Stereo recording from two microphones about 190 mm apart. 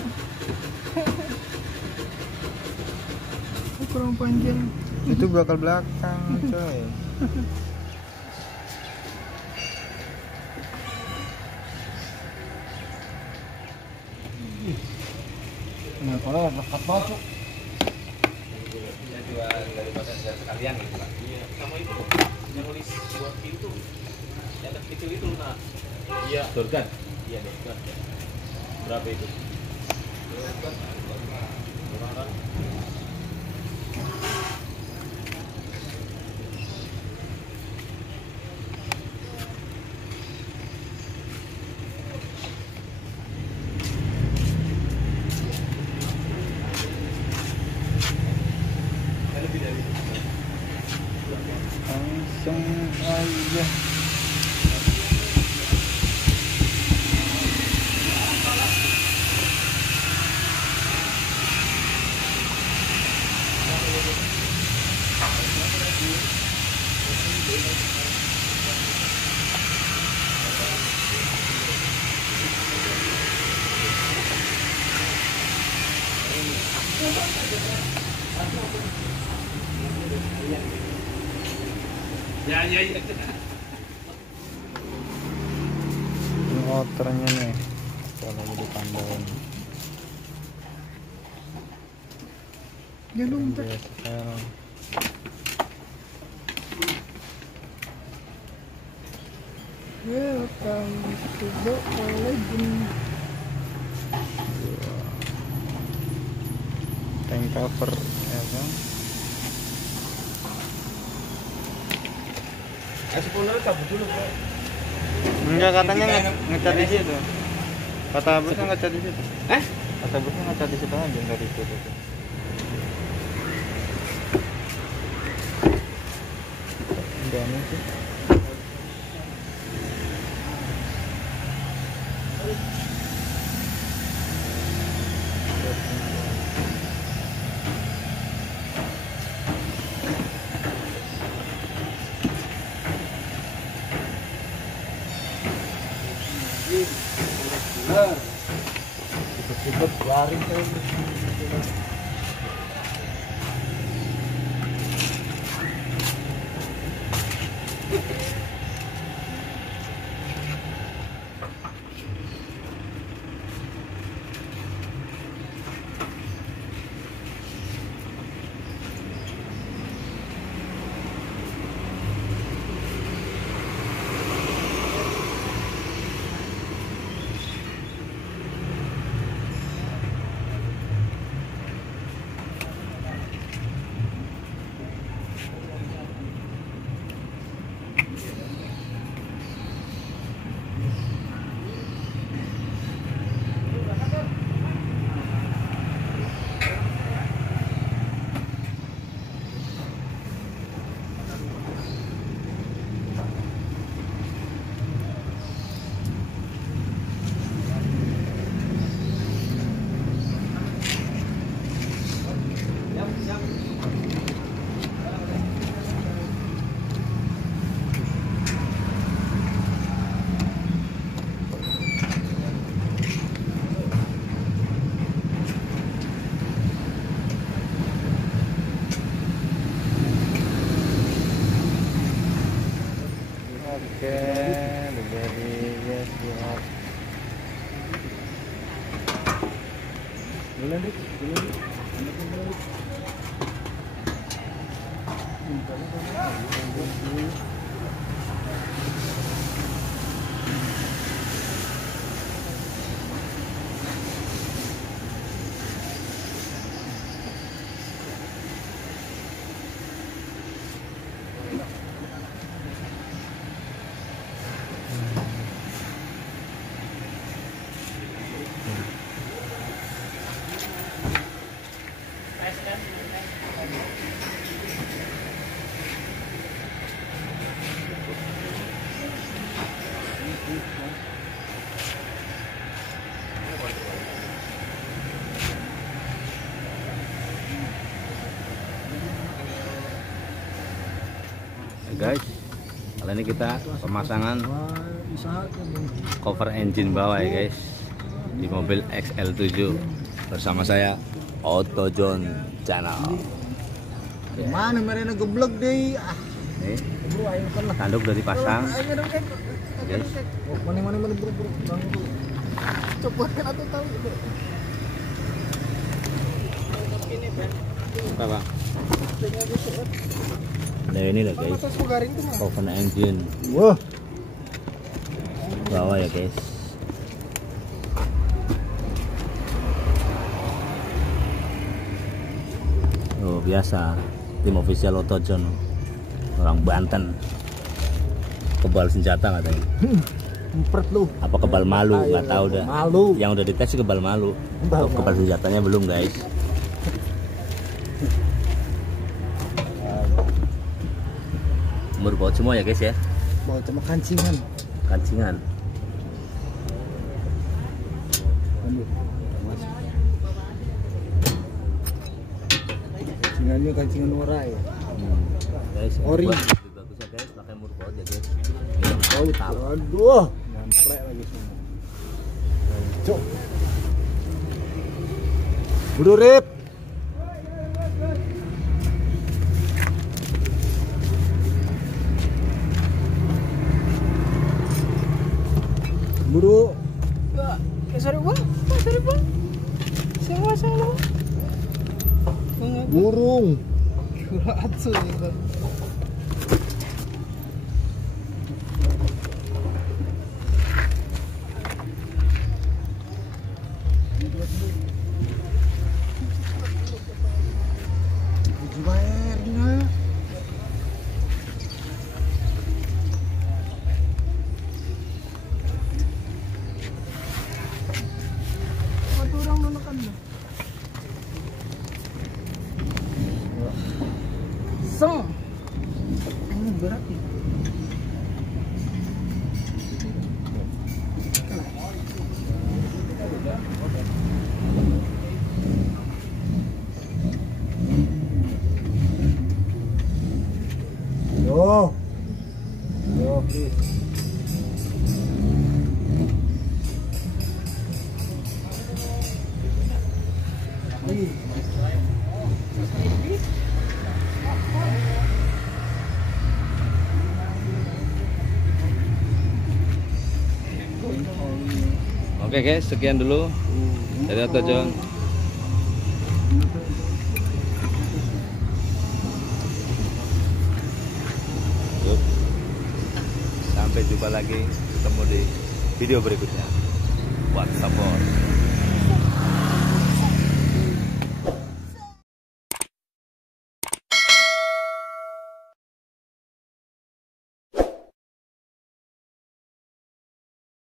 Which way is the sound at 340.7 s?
5° left (ahead or behind).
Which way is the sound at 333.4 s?
15° right (ahead or behind).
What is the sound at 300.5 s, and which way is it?
Speech, 55° right (ahead or behind).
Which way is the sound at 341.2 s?
20° right (ahead or behind).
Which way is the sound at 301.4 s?
20° right (ahead or behind).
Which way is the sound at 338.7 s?
20° right (ahead or behind).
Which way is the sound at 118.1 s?
5° left (ahead or behind).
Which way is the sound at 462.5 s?
5° left (ahead or behind).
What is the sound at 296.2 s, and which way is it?
Speech, 10° right (ahead or behind).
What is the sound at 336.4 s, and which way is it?
Speech, 15° right (ahead or behind).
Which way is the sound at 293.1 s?
5° right (ahead or behind).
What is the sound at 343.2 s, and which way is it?
Speech, 25° right (ahead or behind).